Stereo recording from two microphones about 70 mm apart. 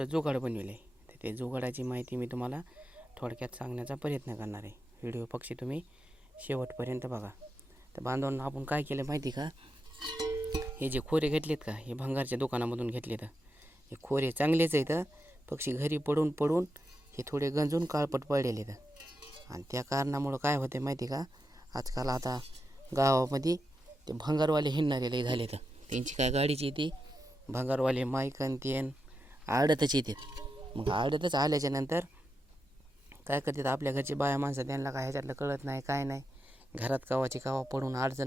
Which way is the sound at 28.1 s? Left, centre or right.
Right.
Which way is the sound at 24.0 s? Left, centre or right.
Right.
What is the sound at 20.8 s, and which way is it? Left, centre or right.
Speech, right.